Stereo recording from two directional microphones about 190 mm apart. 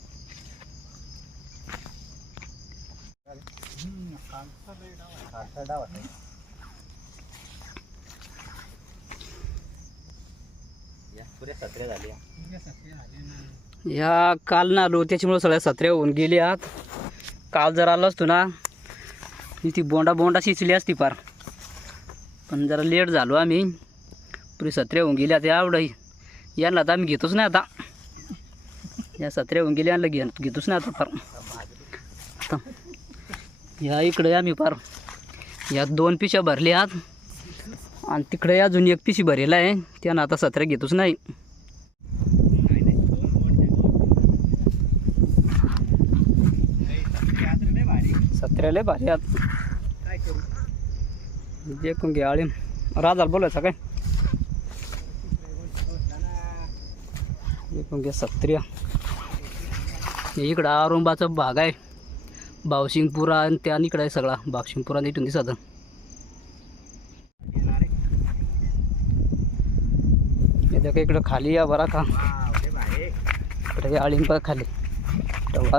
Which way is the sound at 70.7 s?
Centre (ahead or behind).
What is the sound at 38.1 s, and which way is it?
Speech, 10° left (ahead or behind).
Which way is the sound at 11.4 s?
25° right (ahead or behind).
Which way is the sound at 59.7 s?
5° left (ahead or behind).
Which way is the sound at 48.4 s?
5° right (ahead or behind).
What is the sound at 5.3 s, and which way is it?
Speech, 5° right (ahead or behind).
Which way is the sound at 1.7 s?
15° right (ahead or behind).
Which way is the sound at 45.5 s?
5° left (ahead or behind).